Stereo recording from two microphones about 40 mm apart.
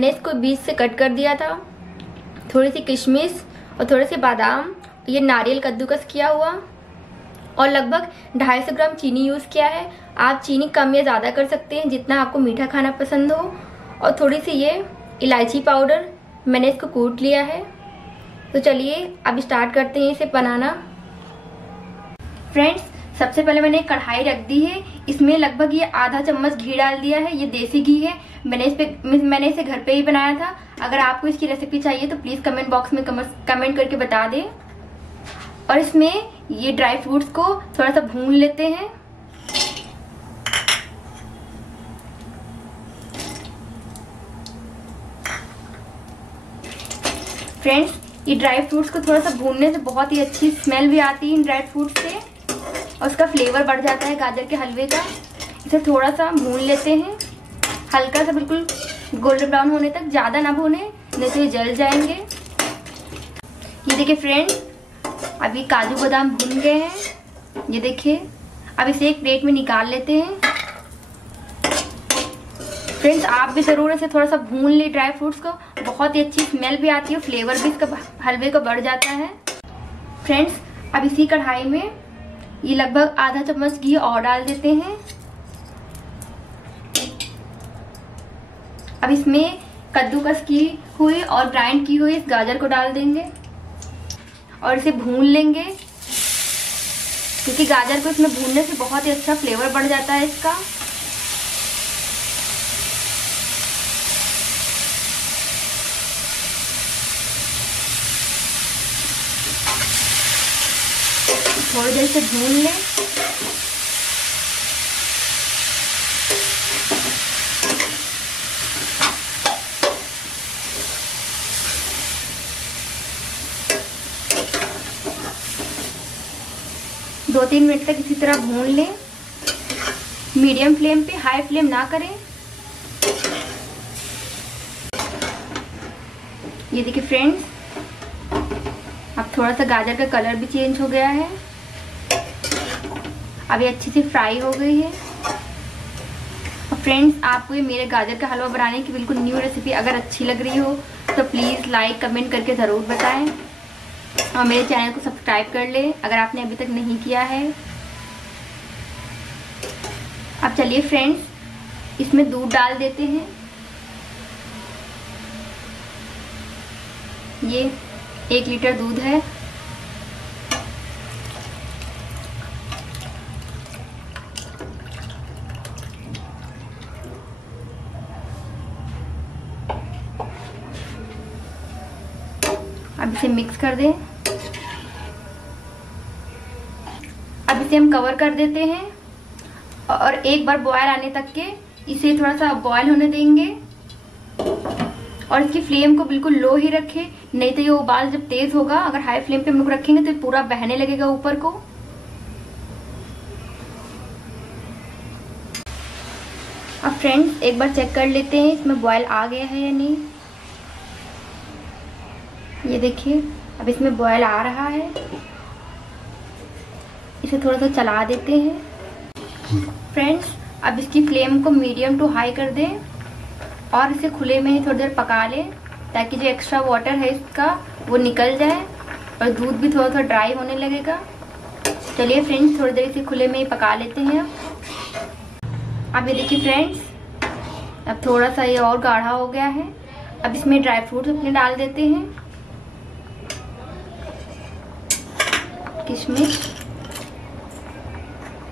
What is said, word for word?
मैंने इसको बीच से कट कर दिया था। थोड़ी सी किशमिश और थोड़े से बादाम, ये नारियल कद्दूकस किया हुआ और लगभग ढाई सौ ग्राम चीनी यूज़ किया है। आप चीनी कम या ज़्यादा कर सकते हैं जितना आपको मीठा खाना पसंद हो। और थोड़ी सी ये इलायची पाउडर, मैंने इसको कूट लिया है। तो चलिए अब स्टार्ट करते हैं इसे बनाना। फ्रेंड्स, सबसे पहले मैंने कढ़ाई रख दी है। इसमें लगभग ये आधा चम्मच घी डाल दिया है। ये देसी घी है, मैंने इस पे मैंने इसे घर पे ही बनाया था। अगर आपको इसकी रेसिपी चाहिए तो प्लीज कमेंट बॉक्स में कमेंट करके बता दें। और इसमें ये ड्राई फ्रूट्स को थोड़ा सा भून लेते हैं। फ्रेंड्स, ये ड्राई फ्रूट्स को थोड़ा सा भूनने से बहुत ही अच्छी स्मेल भी आती है इन ड्राई फ्रूट्स से और उसका फ्लेवर बढ़ जाता है गाजर के हलवे का। इसे थोड़ा सा भून लेते हैं, हल्का सा बिल्कुल गोल्डन ब्राउन होने तक, ज़्यादा ना भूने नहीं तो ये जल जाएंगे। ये देखिए फ्रेंड्स, अभी काजू बादाम भून गए हैं। ये देखिए, अब इसे एक प्लेट में निकाल लेते हैं। फ्रेंड्स, आप भी ज़रूर इसे थोड़ा सा भून ले ड्राई फ्रूट्स को, बहुत ही अच्छी स्मेल भी आती है, फ्लेवर भी इसका हलवे का बढ़ जाता है। फ्रेंड्स, अब इसी कढ़ाई में ये लगभग आधा चम्मच घी और डाल देते हैं। अब इसमें कद्दूकस की हुई और ग्राइंड की हुई इस गाजर को डाल देंगे और इसे भून लेंगे, क्योंकि गाजर को इसमें भूनने से बहुत ही अच्छा फ्लेवर बढ़ जाता है इसका। थोड़ी देर से भून लें। दो तीन मिनट तक इसी तरह भून लें, मीडियम फ्लेम पे, हाई फ्लेम ना करें। ये देखिए फ्रेंड्स, अब थोड़ा सा गाजर का कलर भी चेंज हो गया है। अब ये अच्छी से फ्राई हो गई है। और फ्रेंड्स, आपको ये मेरे गाजर का हलवा बनाने की बिल्कुल न्यू रेसिपी अगर अच्छी लग रही हो तो प्लीज़ लाइक कमेंट करके ज़रूर बताएं और मेरे चैनल को सब्सक्राइब कर लें अगर आपने अभी तक नहीं किया है। अब चलिए फ्रेंड्स, इसमें दूध डाल देते हैं। ये एक लीटर दूध है। अब इसे मिक्स कर दें। अब इसे हम कवर कर देते हैं और एक बार बॉयल आने तक के इसे थोड़ा सा बॉयल होने देंगे और इसकी फ्लेम को बिल्कुल लो ही रखें, नहीं तो ये उबाल जब तेज होगा, अगर हाई फ्लेम पे हम लोग रखेंगे तो पूरा बहने लगेगा ऊपर को। अब फ्रेंड्स, एक बार चेक कर लेते हैं इसमें बॉयल आ गया है या नहीं। ये देखिए, अब इसमें बॉयल आ रहा है। इसे थोड़ा सा चला देते हैं। फ्रेंड्स, अब इसकी फ्लेम को मीडियम टू हाई कर दें और इसे खुले में ही थोड़ी देर पका लें ताकि जो एक्स्ट्रा वाटर है इसका वो निकल जाए और दूध भी थोड़ा थोड़ा ड्राई होने लगेगा। चलिए फ्रेंड्स, थोड़ी देर इसे खुले में ही पका लेते हैं। अब ये देखिए फ्रेंड्स, अब थोड़ा सा ये और गाढ़ा हो गया है। अब इसमें ड्राई फ्रूट्स अपने डाल देते हैं, किशमिश,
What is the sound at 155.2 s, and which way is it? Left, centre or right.
A woman's voice, centre.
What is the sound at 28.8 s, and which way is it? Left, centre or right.
A woman's voice, centre.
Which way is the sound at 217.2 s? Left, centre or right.
Right.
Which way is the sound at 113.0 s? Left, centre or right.
Centre.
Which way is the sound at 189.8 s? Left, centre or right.
Right.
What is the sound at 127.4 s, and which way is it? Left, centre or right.
Stir, centre.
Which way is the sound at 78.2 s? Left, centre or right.
Right.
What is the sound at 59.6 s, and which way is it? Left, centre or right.
A woman's voice, centre.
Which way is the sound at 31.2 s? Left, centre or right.
Right.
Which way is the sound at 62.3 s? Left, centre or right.
Centre.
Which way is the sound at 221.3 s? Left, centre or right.
Centre.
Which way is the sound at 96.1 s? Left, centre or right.
Centre.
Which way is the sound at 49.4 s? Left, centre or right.
Right.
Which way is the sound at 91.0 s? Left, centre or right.
Centre.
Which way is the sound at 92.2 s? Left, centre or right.
Right.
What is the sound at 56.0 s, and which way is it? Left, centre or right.
A woman's voice, right.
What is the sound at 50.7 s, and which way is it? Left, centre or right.
A woman's voice, right.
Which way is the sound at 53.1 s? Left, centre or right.
Right.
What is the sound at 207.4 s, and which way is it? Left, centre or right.
A woman's voice, right.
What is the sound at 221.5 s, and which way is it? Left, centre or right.
A woman's voice, right.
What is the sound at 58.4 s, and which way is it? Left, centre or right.
A woman's voice, centre.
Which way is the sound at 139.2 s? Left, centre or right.
Centre.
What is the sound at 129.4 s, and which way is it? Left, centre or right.
Stir, centre.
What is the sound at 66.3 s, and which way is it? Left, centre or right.
A woman's voice, centre.